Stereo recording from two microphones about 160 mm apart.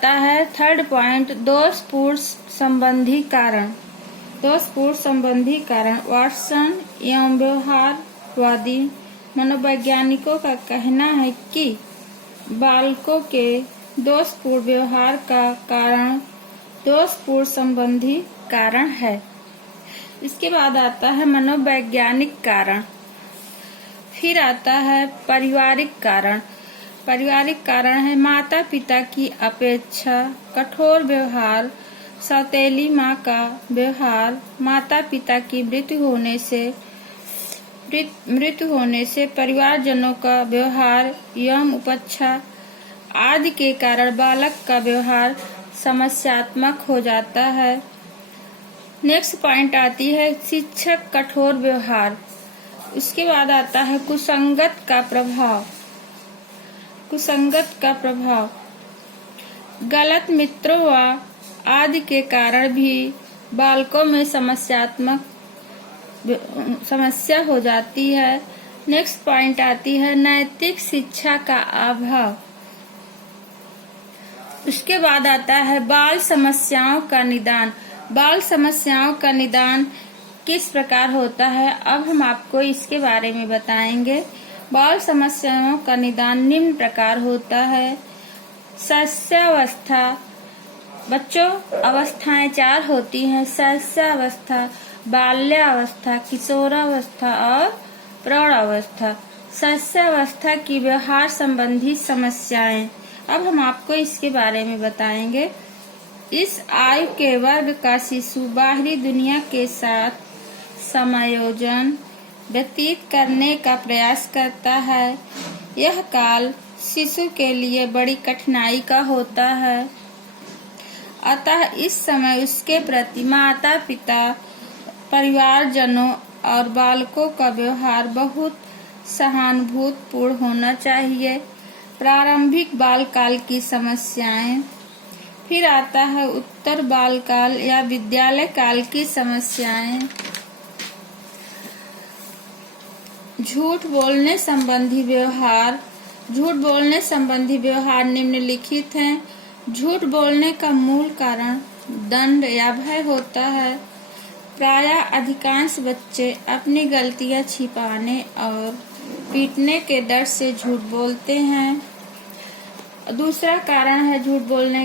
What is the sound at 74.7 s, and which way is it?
A woman's voice, 45° left (ahead or behind).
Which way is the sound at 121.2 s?
60° left (ahead or behind).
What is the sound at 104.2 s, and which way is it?
A woman's voice, 50° left (ahead or behind).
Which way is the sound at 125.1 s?
65° left (ahead or behind).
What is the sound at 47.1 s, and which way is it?
A woman's voice, 65° left (ahead or behind).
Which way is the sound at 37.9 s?
50° left (ahead or behind).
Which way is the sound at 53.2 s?
60° left (ahead or behind).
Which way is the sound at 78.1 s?
60° left (ahead or behind).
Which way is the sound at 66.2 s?
55° left (ahead or behind).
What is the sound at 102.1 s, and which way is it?
Speech, 65° left (ahead or behind).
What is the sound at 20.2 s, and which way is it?
Speech, 65° left (ahead or behind).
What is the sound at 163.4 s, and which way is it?
A woman's voice, 55° left (ahead or behind).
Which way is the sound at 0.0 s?
45° left (ahead or behind).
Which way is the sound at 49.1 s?
60° left (ahead or behind).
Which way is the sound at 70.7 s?
45° left (ahead or behind).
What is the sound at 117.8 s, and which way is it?
Speech, 60° left (ahead or behind).